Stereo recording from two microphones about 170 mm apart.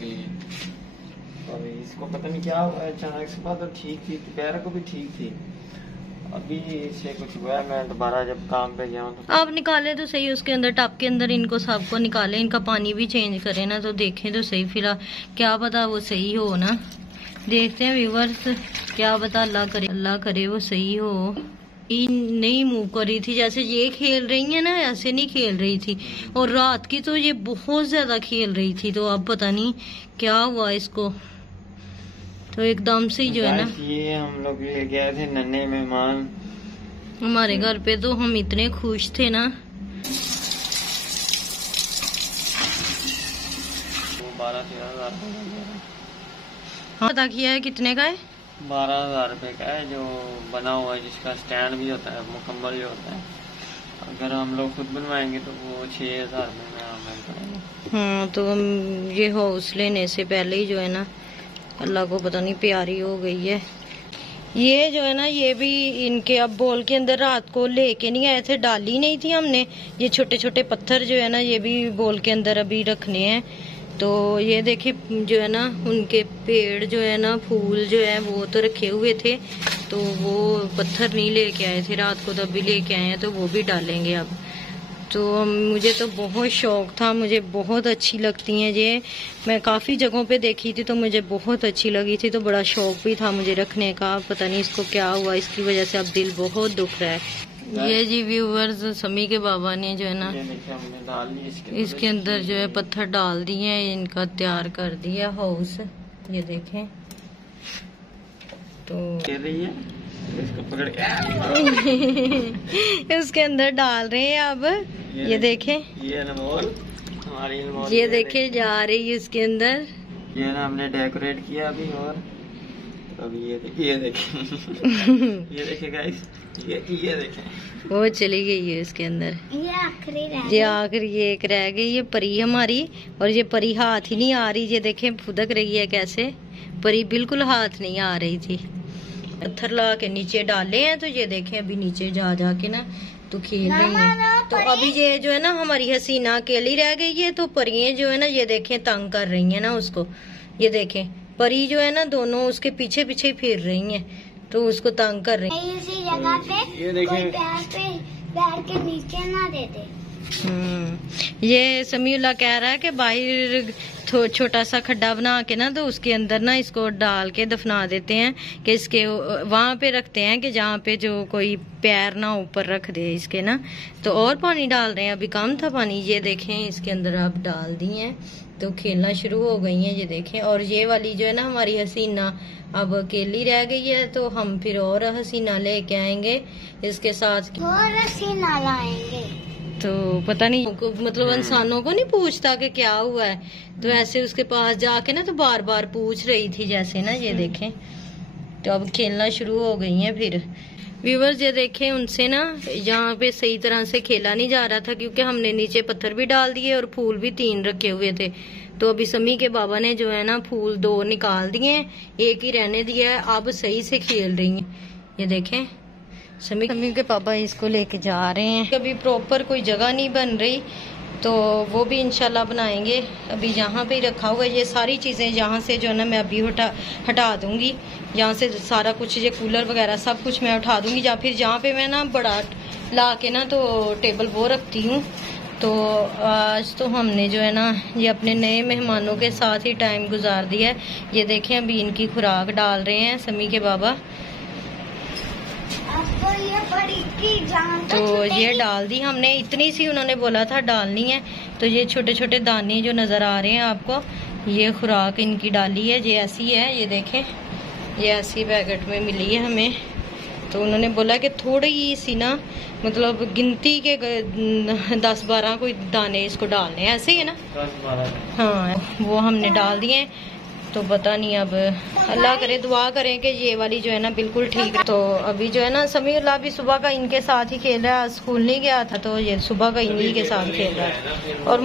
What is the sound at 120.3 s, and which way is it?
Speech, 10° right (ahead or behind).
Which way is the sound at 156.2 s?
10° right (ahead or behind).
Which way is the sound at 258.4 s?
Centre (ahead or behind).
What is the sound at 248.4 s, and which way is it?
A woman's voice, centre (ahead or behind).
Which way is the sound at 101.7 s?
5° left (ahead or behind).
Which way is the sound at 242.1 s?
5° left (ahead or behind).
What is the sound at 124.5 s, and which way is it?
Speech, centre (ahead or behind).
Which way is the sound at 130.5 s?
Centre (ahead or behind).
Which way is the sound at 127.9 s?
5° left (ahead or behind).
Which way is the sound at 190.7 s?
30° left (ahead or behind).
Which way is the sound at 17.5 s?
10° left (ahead or behind).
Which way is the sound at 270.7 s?
Centre (ahead or behind).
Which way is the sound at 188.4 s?
15° left (ahead or behind).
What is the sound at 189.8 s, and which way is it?
Speech, centre (ahead or behind).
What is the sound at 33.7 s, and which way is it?
Speech, 50° left (ahead or behind).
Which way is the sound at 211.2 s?
15° left (ahead or behind).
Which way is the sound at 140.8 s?
5° left (ahead or behind).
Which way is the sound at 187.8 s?
50° left (ahead or behind).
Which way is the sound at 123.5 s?
10° right (ahead or behind).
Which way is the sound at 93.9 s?
Centre (ahead or behind).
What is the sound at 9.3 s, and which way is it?
A woman's voice, centre (ahead or behind).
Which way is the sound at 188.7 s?
Centre (ahead or behind).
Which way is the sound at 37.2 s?
Centre (ahead or behind).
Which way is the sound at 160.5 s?
Centre (ahead or behind).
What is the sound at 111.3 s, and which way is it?
A woman's voice, 10° left (ahead or behind).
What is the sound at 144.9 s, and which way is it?
A woman's voice, 15° left (ahead or behind).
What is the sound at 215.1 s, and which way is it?
A woman's voice, 5° left (ahead or behind).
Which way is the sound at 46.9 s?
Centre (ahead or behind).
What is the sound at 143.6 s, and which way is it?
A child's voice, 60° left (ahead or behind).